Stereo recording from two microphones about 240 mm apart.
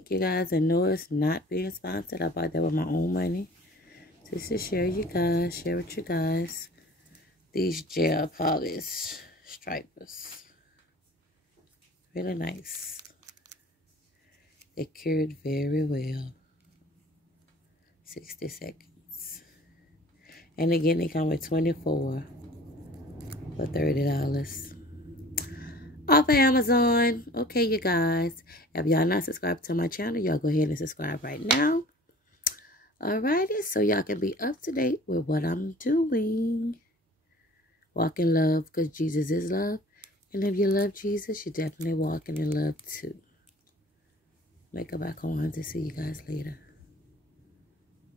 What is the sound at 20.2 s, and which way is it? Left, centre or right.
Speech, left.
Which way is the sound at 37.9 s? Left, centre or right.
Left.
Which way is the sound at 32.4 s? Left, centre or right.
Left.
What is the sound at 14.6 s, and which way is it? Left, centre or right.
Speech, left.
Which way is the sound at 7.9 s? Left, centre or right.
Left.